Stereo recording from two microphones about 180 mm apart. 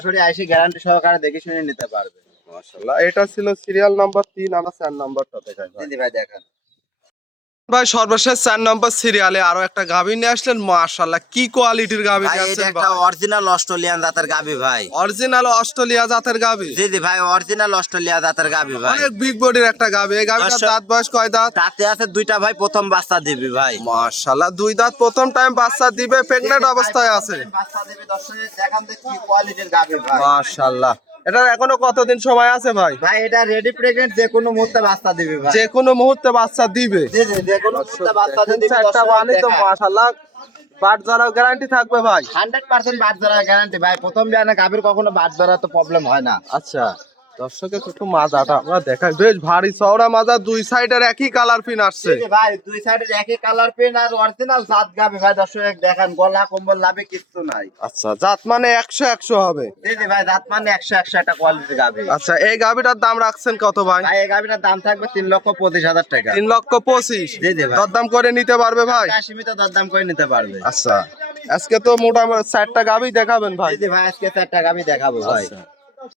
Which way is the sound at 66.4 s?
5° right (ahead or behind).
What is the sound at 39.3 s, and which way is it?
A man's voice, 35° right (ahead or behind).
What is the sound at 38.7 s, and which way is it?
A man's voice, 20° right (ahead or behind).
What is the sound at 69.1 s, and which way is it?
Speech, 85° right.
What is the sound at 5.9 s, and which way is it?
Speech, 65° right (ahead or behind).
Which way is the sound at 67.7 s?
5° right (ahead or behind).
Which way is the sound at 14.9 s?
Centre (ahead or behind).